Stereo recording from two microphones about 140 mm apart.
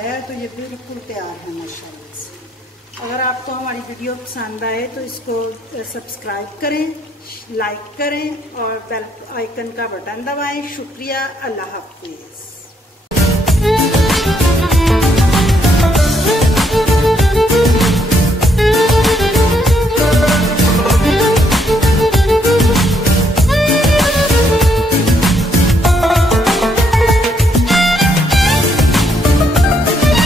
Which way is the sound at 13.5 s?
Centre (ahead or behind).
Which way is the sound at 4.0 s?
90° left.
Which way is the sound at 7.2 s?
90° left.